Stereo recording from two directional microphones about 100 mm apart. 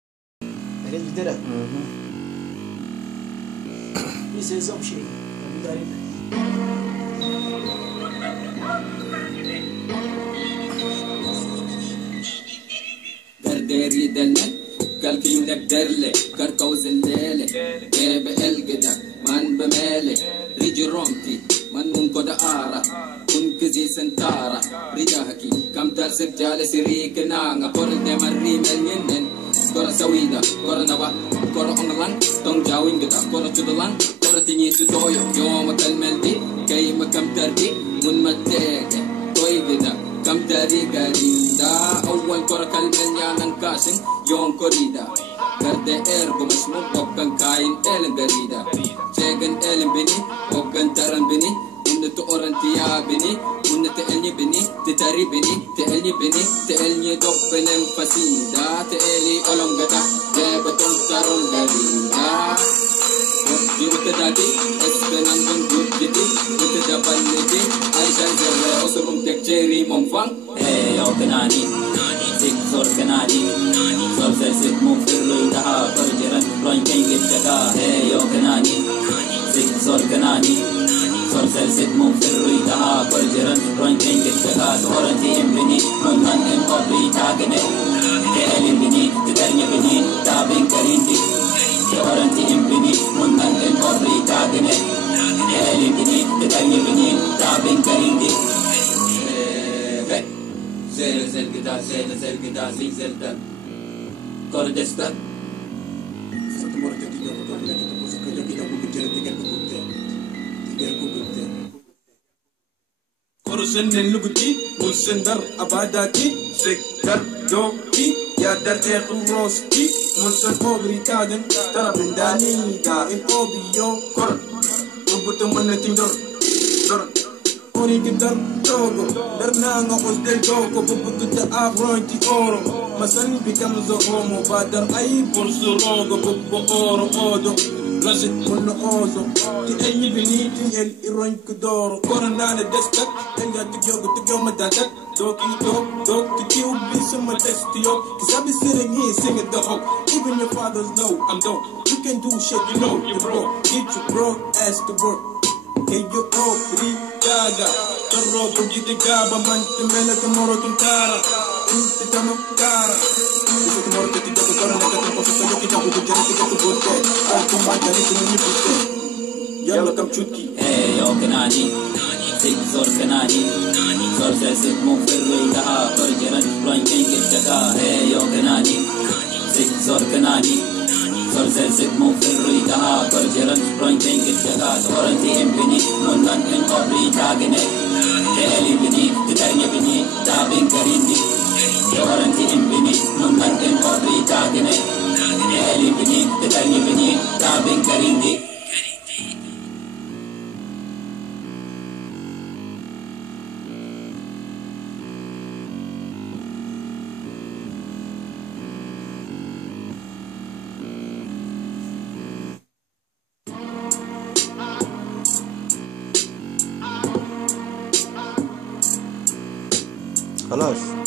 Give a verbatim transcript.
Daga jidda. Mhm. Isso é um cheio. Tá ligado? درداري دلك كالكيم لك درلك كركو زلالك جاب الجدا من بمالك ريجي رومتي من منكو دارة كن كزي سنتارة رجاهكي كم ترسك جالس ريك نانا كورن دمري ملينن كورا سويدا كورا نبا كورا اونلان تون جاوين جدا كورا جدلان كورا تيني تدويو يوم تلملتي كي مكم تربي من متاك توي جدا كم تاري قريدا أول كرة كلمة يانن كاسن يوم كريدا كرد إيركو مسموم وكان كاين إلن قريدا شيغن إلن بني وكان ترن بني ونت أورنتيا بني ونت تألني بني تتاري بني تألني بني تألني دوبنن فسيدا تألي أولم غدا جابتون تارون قريدا جبت دادي اسبنان من جبتي وتدبل لدي عايشان زرع أسرم تكجيري منفان Hey yo kenani sik sor kenani sor se sik mufir lui daha perjiran roin kengit jaga Hey yo kenani sik sor kenani sor se sik mufir lui daha perjiran roin kengit jaga Soranti imbini munhan im obri tagene Keelim bini tidarnya bini tabing karinti Soranti imbini munhan im obri tagene Keelim bini tidarnya bini tabing karinti Zero zel gida, zero zel gida, zig zel dan. Kordestan. Satu orang jadi yang betul lagi tu pusat kerja kita bekerja tiga kubute, tiga kubute. Korusen dan luguti, musendar abadati, sekar joki, ya dar terrosti, musen pobri kagen, terabendani da impobio kor, rubutu meneting dor, dor. Ori gitar jogo darnanga osdel jogo bubutu da afronti oro masan bikam zo homo badar ay por surogo bubbo oro odo lasit kullu ozo ti enyi bini ti el iron kudoro koranana destak enga ti jogo ti goma dadat doki dok dok ti ti ubi sama testio cause I be sitting here singing the hook even your fathers know I'm dope you can do shit you know you bro get your bro ass to work Hey yo oh brigada Terro bugiti gaba Mante mele te moro tuntara Inti tamo cara Iso te moro te tita te kora Neka te posa sa yo kita Buku jari te kutu bote Alto majali te nini pute Yalla kam chutki Hey yo kenani Sik sor kenani Sor se sik mufir rui daha Perjiran roin kengit jaga Hey yo kenani Sik sor kenani Sor se sik mufir rui daha Perjiran roin kengit jaga Soranti imbini munhan in obri tagene Keeli bini tidarnya bini tabing karindi Soranti imbini munhan in obri tagene Keeli bini tidarnya bini tabing karindi خلاص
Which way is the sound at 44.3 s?
20° left (ahead or behind).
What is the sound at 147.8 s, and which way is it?
Music, 15° left (ahead or behind).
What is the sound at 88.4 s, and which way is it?
Music, 20° left (ahead or behind).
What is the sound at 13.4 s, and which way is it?
Music, 20° left (ahead or behind).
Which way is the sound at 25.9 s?
20° left (ahead or behind).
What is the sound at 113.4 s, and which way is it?
Music, 15° left (ahead or behind).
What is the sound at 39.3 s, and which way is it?
Music, 20° left (ahead or behind).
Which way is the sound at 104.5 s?
20° left (ahead or behind).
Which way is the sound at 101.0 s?
20° left (ahead or behind).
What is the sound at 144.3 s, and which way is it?
Music, 15° left (ahead or behind).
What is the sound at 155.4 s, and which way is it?
Music, 15° left (ahead or behind).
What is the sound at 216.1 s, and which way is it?
Music, 15° left (ahead or behind).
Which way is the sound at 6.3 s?
25° left (ahead or behind).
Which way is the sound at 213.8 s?
20° left (ahead or behind).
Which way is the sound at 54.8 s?
20° left (ahead or behind).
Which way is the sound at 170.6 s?
20° left (ahead or behind).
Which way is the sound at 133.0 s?
20° left (ahead or behind).